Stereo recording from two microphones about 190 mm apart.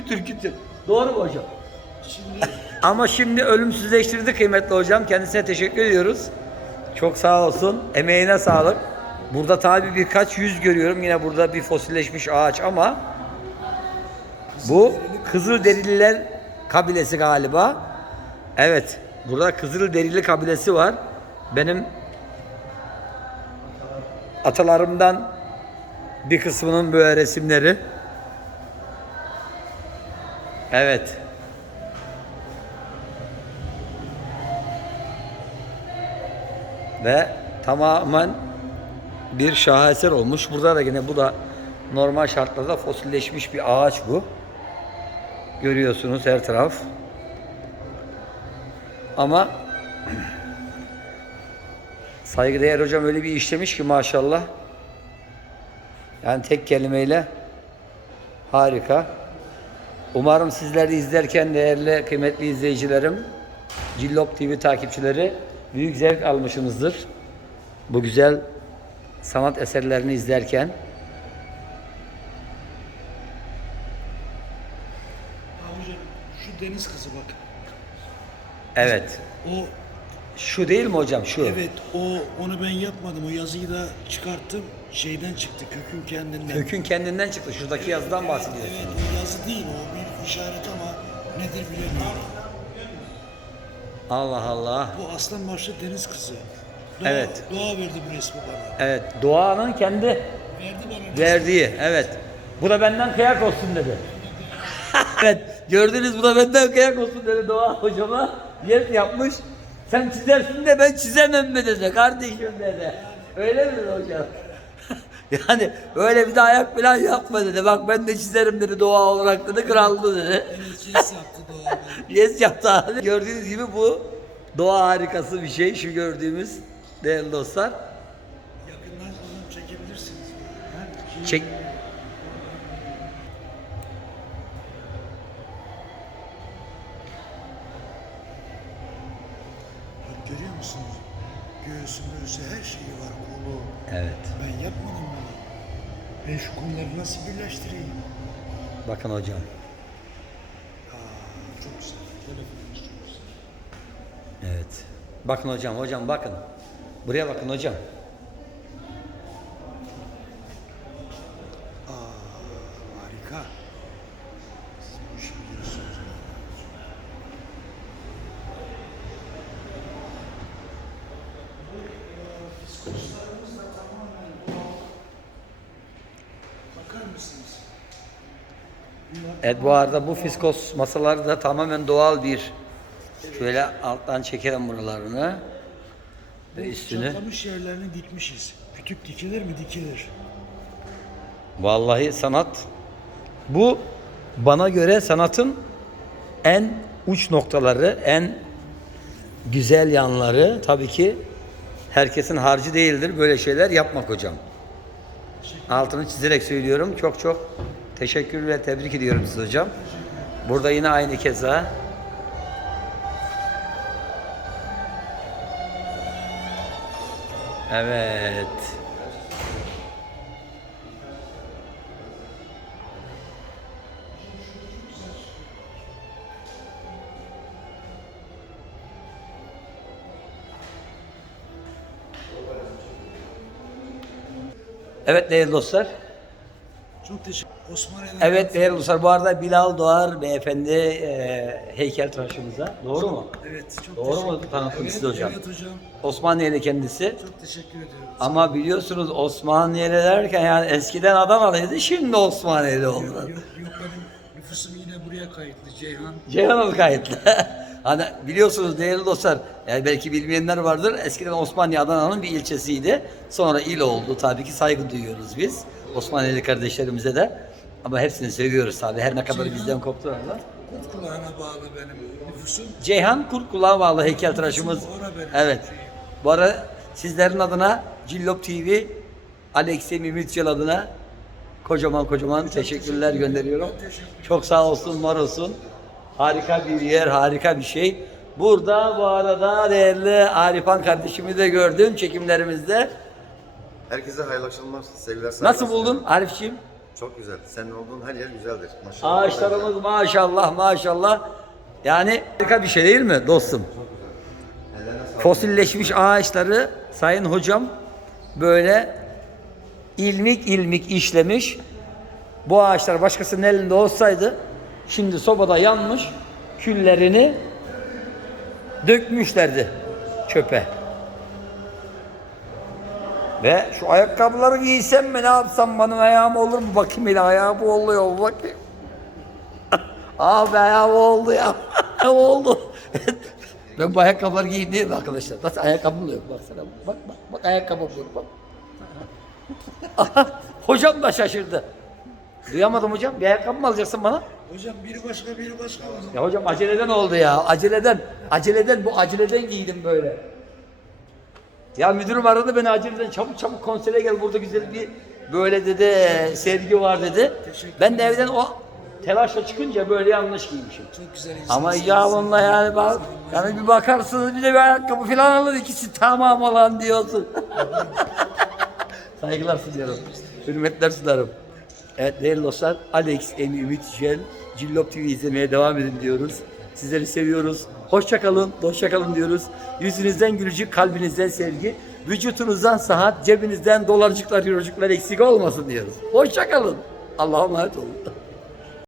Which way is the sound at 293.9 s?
15° left (ahead or behind).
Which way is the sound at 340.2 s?
10° right (ahead or behind).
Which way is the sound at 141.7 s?
15° right (ahead or behind).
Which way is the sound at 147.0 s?
45° right (ahead or behind).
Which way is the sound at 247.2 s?
20° left (ahead or behind).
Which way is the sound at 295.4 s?
5° right (ahead or behind).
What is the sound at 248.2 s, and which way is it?
A man's voice, 5° right (ahead or behind).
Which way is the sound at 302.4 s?
20° left (ahead or behind).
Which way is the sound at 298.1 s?
10° left (ahead or behind).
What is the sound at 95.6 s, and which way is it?
Speech, 40° left (ahead or behind).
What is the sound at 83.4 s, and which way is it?
A man's voice, 35° left (ahead or behind).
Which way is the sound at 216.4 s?
35° left (ahead or behind).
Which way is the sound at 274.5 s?
Centre (ahead or behind).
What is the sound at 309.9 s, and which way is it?
A woman's voice, 20° left (ahead or behind).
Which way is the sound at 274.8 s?
15° left (ahead or behind).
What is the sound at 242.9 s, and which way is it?
A man's voice, 15° left (ahead or behind).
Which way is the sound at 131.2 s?
Centre (ahead or behind).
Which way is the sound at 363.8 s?
5° right (ahead or behind).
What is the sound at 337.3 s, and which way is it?
A man's voice, 30° right (ahead or behind).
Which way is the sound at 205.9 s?
20° left (ahead or behind).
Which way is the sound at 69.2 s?
10° left (ahead or behind).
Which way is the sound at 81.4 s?
20° left (ahead or behind).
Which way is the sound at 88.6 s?
35° left (ahead or behind).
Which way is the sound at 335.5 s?
20° right (ahead or behind).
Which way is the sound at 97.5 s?
40° left (ahead or behind).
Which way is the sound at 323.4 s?
10° left (ahead or behind).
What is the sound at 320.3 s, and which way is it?
A man's voice, 10° left (ahead or behind).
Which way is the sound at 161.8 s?
15° right (ahead or behind).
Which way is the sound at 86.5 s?
5° right (ahead or behind).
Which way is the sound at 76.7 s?
55° left (ahead or behind).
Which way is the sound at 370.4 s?
10° left (ahead or behind).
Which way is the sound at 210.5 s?
5° left (ahead or behind).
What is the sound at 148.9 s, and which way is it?
A man's voice, centre (ahead or behind).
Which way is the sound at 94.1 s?
Centre (ahead or behind).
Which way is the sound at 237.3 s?
25° left (ahead or behind).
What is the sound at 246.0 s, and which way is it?
A man's voice, 5° right (ahead or behind).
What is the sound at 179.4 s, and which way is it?
A man's voice, 5° left (ahead or behind).